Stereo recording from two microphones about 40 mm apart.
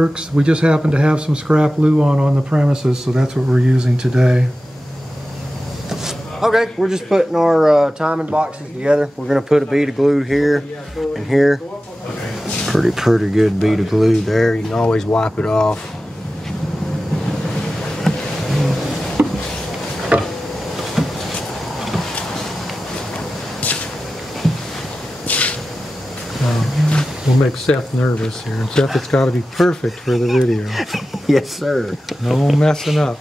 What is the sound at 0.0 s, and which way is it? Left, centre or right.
Speech, right.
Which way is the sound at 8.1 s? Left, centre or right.
Right.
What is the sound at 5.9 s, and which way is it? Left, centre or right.
Speech, centre.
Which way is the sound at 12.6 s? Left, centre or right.
Centre.